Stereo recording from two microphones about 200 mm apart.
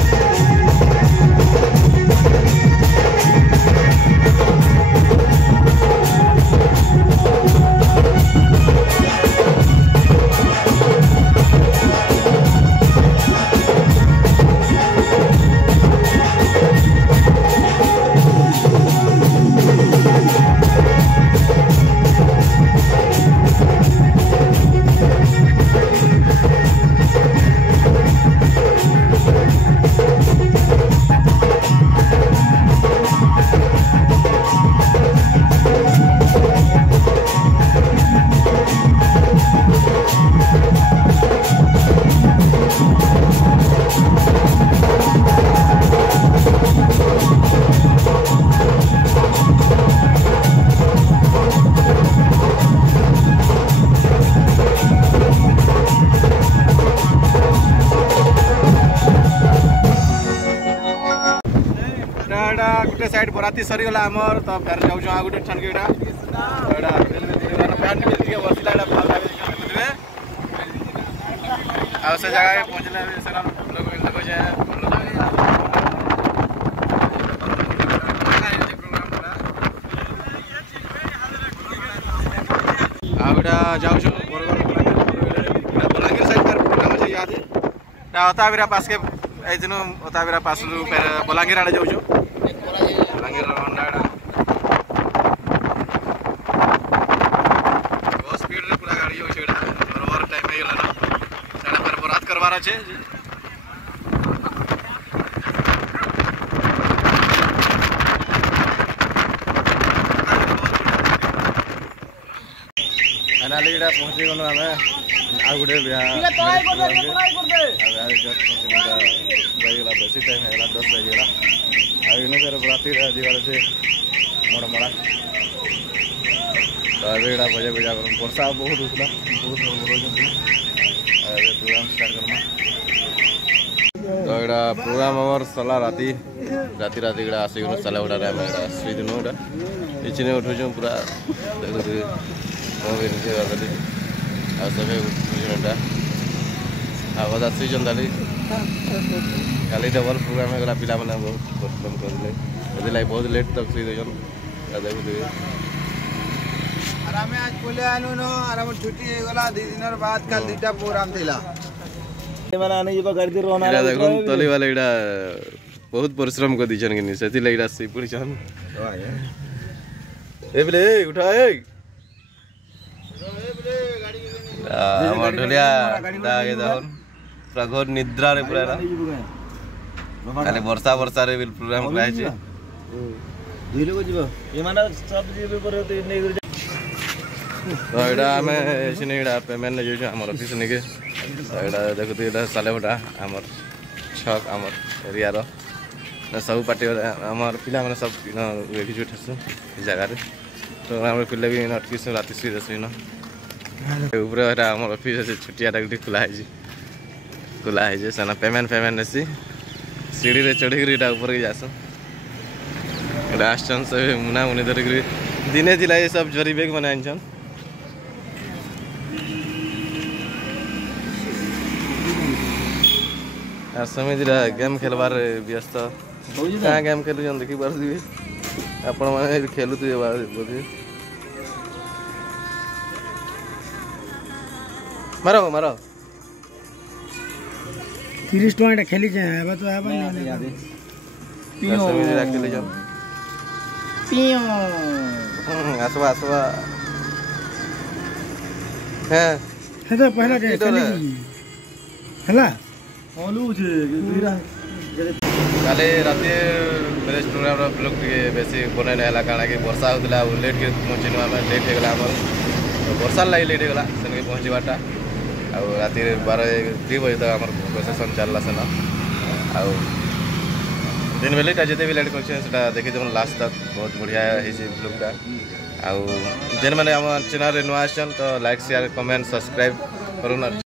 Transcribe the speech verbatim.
गोटे साइड बराती सरीगला आमर तो फेर जाऊँ आ गोटे ठान के बसला आ से जगह पहुँचला आगोटा जाऊँ बलांगीर साइड प्रोग्राम अच्छे याद अताबिरा पास के दिन अताबिरा पास बलांगीर आड़े जाऊँ बलांगीर अंडा बहुत स्पीड रे पूरा गाड़ी होछ एटा बराबर टाइम हे गेला ना साडा पर बरात करवार আছে फाइनली एटा पहुंची गनो हमें आ गुडे बिया तोय कर दे तोय कर दे अब जस्ट पहुंची गेला बेसी टाइम हे गेला दस बजे गेला आ इने फेर बराती रे जीवार से मोड़ मोड़ा तो अभी एटा बजे बजा कर वर्षा बहुत होता बहुत रोज अरे प्रोग्राम स्टार्ट करना तो एटा प्रोग्राम हमर सला राती राती राती एटा आसी गनो सला उडा रे हम एटा स्वी दिनो एटा इचने उठो जो पूरा देखो मोबाइल के वाली आ सबे उठोटा आवाज आसी जंदाली खाली डबल प्रोग्राम है पिला माने बहुत प्रॉब्लम करले एदे लाई बहुत लेट तक सी जन देखो दे आराम आज बोले आनु न आराम छुट्टी हे गला दो दिन बाद कल दुटा प्रोग्राम थिला माने आने ये गाड़ी दे रोना देखो तली वाले एडा बहुत परिश्रम कर दिछन कि सेति लईडा सी पुड़िछन ए बले उठा ए हमर ढोलिया दागे दहन पूरा घर निद्रा रे पूरा खाली वर्षा वर्षा रे प्रोग्राम कराय छे दुई लोग जीव ये माने सब जीव पर नै तो एडा हमें सिनेडा पेमेंट नै जो हमर ऑफिस ने के एडा देखो तो एडा सालेबटा हमर छक हमर एरिया रो सब पार्टी हमर पिला माने सब रेडी जो ठस जगह रे तो हमर पिला भी नटकिस राती से दस न ऊपर एटा हमर ऑफिस से छुट्टिया डाकटी खुला है जी खुला है जे सना पेमेंट पेमेंट नसी सीढ़ी रे चढ़ी गिरी ऊपर के जास राष्ट्रन से मुना मुनि धर गिरी दिने जिला ये सब जोरी बैग बना छन आ समय दिला गेम खेलबार व्यस्त का गेम खेलु जन देखि बार दिबे आपण माने खेलु तुए बोधे मारो मारो तीस टका खेली जाए बा तो आबा नहीं याद पियो खेली जाओ पियो आसवा आसवा है है तो पहला के खेली हला ओलू जे दुईरा काले राते मेरे प्रोग्राम रो ब्लॉग के बेसी बने नै हला काना के वर्षा होतला लेट के पहुंचिनो हमें लेट हे गेला हमर वर्षा लाई लेट हे गेला सन के पहुंचीबाटा आ राति बारह तीन बजे तक आम प्रोसेसन चलला सेना आ दिन बेले जिते भी लेट कर देखी देव लास्ट तक बहुत बढ़िया है ब्लॉगटा आउ जेन मैंने आम चैनल नुआ आसन तो लाइक शेयर कमेंट सब्सक्राइब करूँ।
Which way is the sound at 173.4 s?
50° left (ahead or behind).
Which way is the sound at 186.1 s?
15° right (ahead or behind).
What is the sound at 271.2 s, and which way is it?
Speech, 5° left (ahead or behind).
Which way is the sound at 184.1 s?
25° right (ahead or behind).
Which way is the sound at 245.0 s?
40° left (ahead or behind).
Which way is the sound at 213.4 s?
Centre (ahead or behind).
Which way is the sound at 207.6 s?
5° left (ahead or behind).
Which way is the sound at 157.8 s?
10° right (ahead or behind).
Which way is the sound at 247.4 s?
40° left (ahead or behind).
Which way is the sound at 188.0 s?
5° left (ahead or behind).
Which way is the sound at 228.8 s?
5° right (ahead or behind).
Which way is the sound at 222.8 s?
50° left (ahead or behind).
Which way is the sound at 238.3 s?
60° left (ahead or behind).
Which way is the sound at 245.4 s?
Centre (ahead or behind).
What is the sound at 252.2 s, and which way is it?
Speech, 50° left (ahead or behind).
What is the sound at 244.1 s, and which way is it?
Speech, 20° left (ahead or behind).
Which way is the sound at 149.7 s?
Centre (ahead or behind).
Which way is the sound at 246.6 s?
15° left (ahead or behind).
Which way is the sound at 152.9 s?
5° left (ahead or behind).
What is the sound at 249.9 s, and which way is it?
Speech, 70° left (ahead or behind).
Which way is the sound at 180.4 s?
5° right (ahead or behind).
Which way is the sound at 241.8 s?
5° left (ahead or behind).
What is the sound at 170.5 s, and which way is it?
Speech, 15° right (ahead or behind).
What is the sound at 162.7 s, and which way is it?
A man's voice, 35° right (ahead or behind).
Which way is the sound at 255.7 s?
Centre (ahead or behind).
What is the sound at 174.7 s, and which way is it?
Speech, 5° left (ahead or behind).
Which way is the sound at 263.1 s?
Centre (ahead or behind).